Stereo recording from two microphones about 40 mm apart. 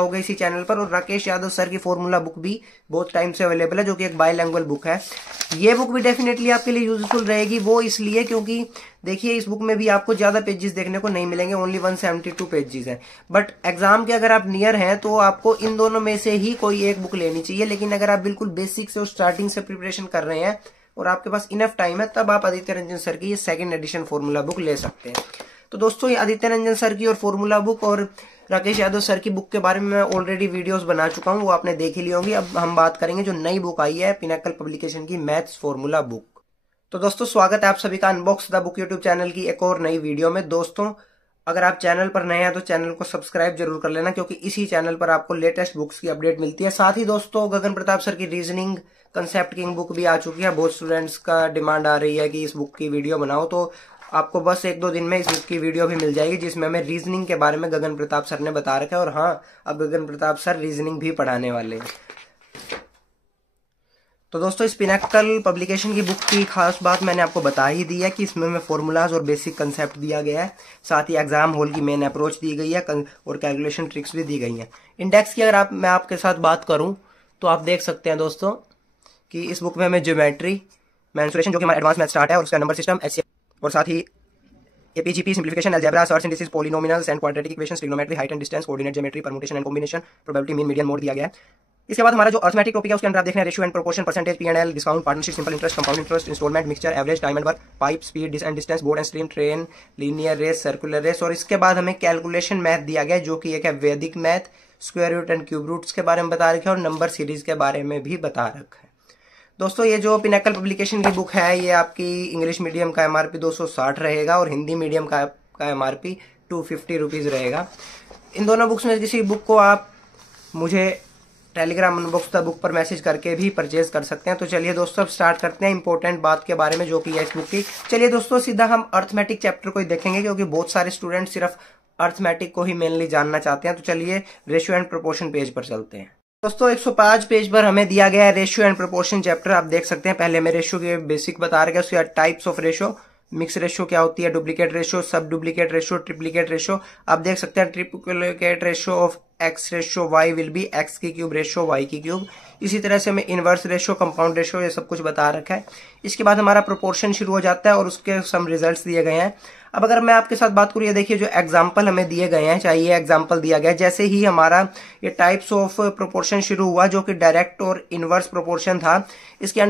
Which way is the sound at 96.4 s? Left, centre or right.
Right.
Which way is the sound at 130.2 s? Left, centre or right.
Left.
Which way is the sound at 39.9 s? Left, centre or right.
Left.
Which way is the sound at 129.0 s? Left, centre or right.
Left.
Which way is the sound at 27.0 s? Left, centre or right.
Left.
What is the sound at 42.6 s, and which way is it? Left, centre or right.
Speech, left.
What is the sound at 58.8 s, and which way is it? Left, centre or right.
Speech, left.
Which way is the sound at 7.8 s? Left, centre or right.
Centre.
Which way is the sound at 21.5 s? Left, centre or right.
Left.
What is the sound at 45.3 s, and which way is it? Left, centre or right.
Speech, left.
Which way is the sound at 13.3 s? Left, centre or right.
Left.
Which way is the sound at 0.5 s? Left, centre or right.
Left.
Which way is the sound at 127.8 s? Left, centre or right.
Left.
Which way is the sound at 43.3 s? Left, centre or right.
Left.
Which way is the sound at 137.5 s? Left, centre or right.
Left.